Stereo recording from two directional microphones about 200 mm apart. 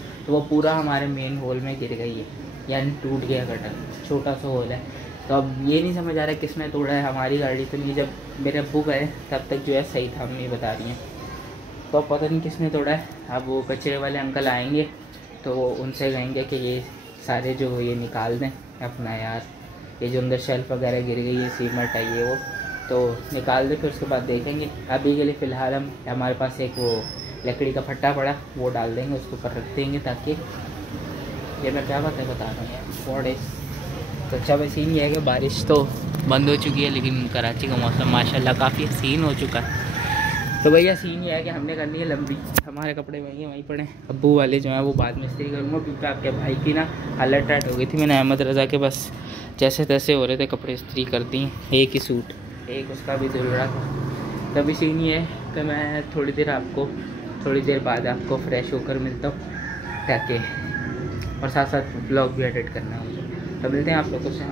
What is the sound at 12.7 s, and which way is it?
Speech, 15° left (ahead or behind).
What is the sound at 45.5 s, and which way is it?
A man's voice, 10° left (ahead or behind).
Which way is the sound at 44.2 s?
35° right (ahead or behind).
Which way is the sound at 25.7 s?
15° left (ahead or behind).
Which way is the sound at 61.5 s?
15° left (ahead or behind).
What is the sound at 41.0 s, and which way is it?
Speech, 20° left (ahead or behind).